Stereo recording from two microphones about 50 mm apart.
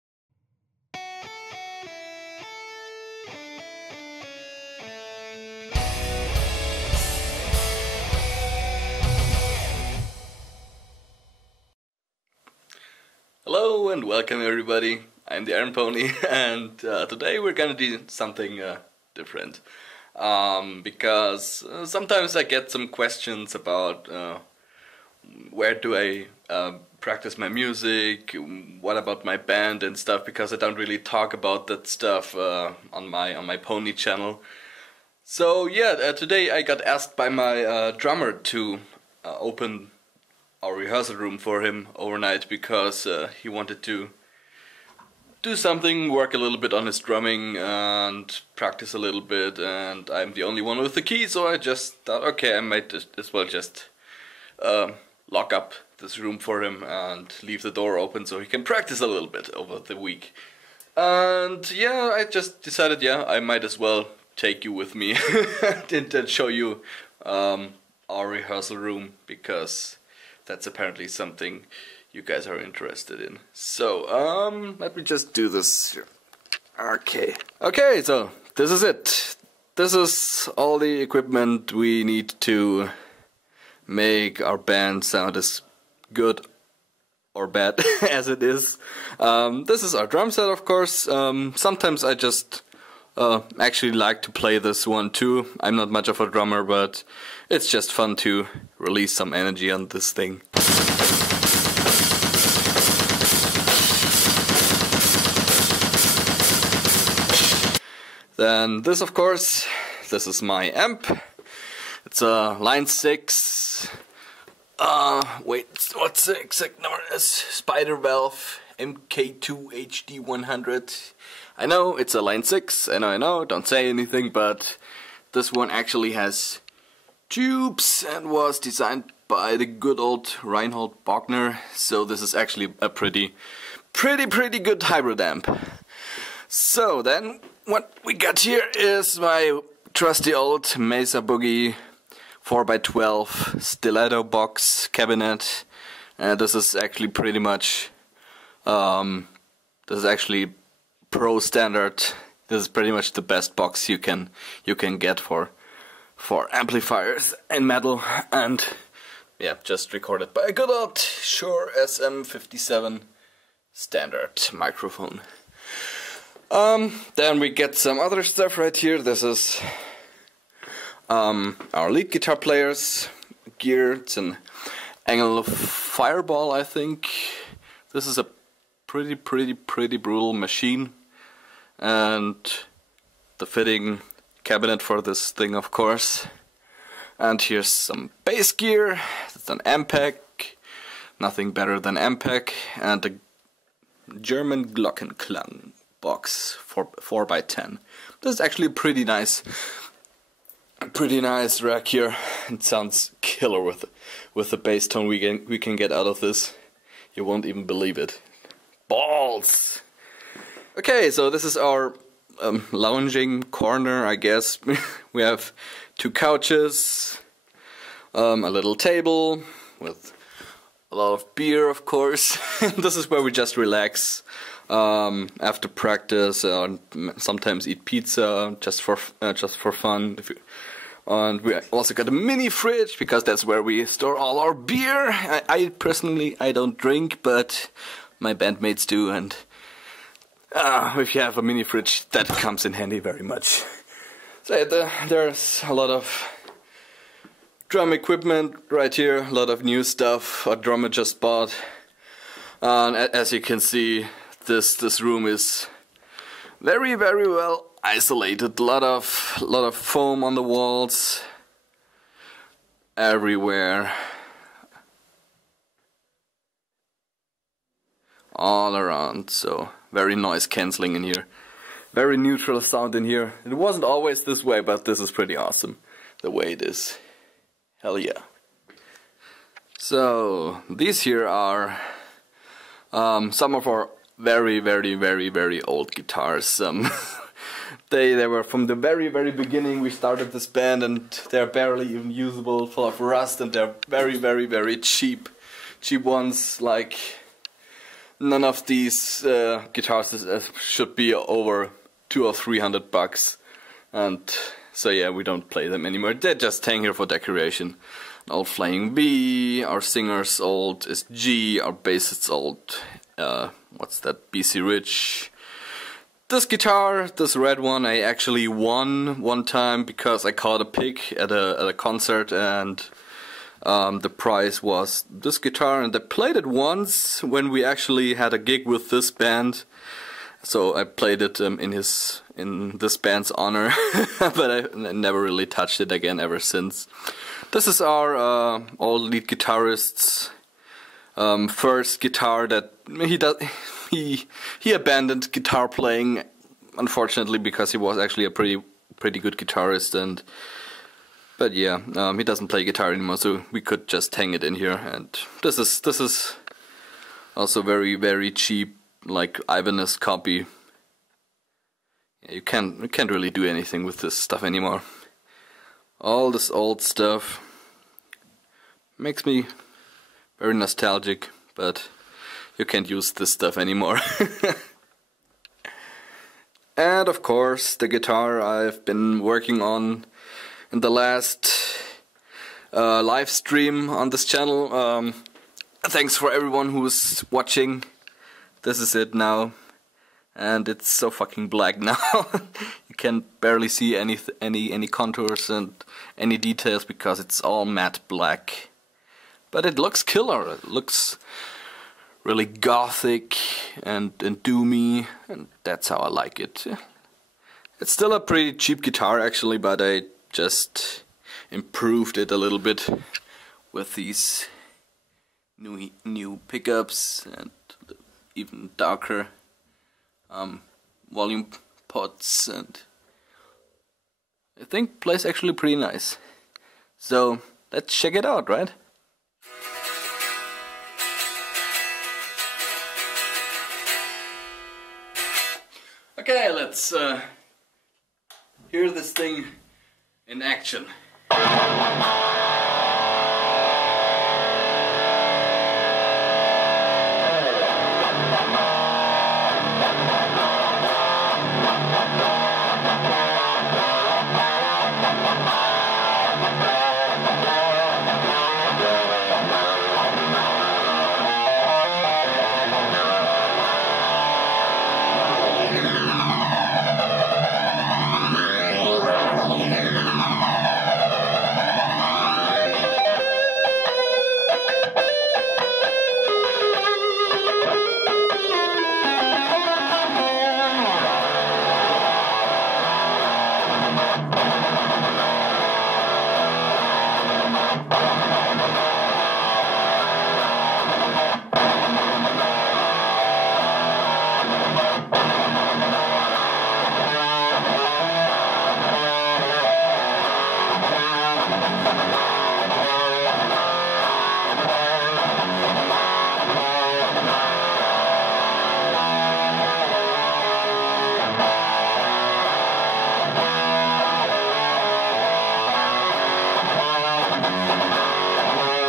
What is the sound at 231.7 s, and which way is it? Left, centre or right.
Speech, centre.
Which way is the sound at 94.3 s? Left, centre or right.
Centre.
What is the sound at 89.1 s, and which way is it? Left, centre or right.
Speech, centre.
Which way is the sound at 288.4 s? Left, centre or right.
Left.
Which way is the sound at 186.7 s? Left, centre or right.
Left.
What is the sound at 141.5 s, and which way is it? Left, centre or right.
Speech, centre.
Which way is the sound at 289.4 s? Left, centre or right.
Left.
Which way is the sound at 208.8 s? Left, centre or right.
Left.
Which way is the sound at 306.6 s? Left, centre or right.
Centre.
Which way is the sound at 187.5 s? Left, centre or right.
Centre.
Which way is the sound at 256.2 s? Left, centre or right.
Centre.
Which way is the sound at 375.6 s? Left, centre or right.
Centre.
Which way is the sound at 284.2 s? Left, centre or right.
Centre.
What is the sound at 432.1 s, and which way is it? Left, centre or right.
Music, centre.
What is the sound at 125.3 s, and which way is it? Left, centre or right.
Speech, centre.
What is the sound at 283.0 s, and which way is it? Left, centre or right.
Speech, centre.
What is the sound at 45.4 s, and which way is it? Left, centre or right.
Speech, left.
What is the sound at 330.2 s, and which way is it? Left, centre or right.
Speech, centre.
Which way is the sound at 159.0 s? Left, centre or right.
Centre.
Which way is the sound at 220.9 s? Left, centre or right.
Centre.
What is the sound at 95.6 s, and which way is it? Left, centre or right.
Speech, centre.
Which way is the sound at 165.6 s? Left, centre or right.
Centre.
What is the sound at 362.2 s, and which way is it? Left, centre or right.
Speech, centre.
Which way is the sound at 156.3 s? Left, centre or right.
Centre.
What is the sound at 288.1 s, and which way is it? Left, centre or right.
Speech, left.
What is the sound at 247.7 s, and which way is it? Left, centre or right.
Speech, centre.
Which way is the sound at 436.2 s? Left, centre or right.
Left.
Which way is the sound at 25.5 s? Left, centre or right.
Centre.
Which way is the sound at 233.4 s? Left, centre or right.
Left.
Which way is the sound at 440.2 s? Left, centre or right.
Centre.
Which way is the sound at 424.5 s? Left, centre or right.
Centre.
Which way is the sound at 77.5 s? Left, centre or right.
Centre.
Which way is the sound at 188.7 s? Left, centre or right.
Centre.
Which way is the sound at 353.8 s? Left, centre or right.
Centre.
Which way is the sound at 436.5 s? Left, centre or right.
Centre.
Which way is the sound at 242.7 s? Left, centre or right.
Left.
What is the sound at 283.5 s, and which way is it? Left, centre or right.
Speech, left.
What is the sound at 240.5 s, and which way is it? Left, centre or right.
Speech, left.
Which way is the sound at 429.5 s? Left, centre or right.
Centre.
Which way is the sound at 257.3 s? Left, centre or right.
Centre.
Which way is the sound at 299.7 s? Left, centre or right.
Left.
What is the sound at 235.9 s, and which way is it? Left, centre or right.
Speech, centre.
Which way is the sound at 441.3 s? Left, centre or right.
Left.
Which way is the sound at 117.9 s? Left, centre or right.
Centre.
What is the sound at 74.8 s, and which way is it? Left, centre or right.
Speech, left.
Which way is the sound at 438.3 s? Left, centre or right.
Left.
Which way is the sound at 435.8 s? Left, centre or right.
Centre.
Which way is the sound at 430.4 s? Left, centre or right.
Centre.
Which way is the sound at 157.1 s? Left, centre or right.
Left.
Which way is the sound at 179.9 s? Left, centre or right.
Left.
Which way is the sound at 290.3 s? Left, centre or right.
Centre.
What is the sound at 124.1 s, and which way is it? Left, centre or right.
Speech, left.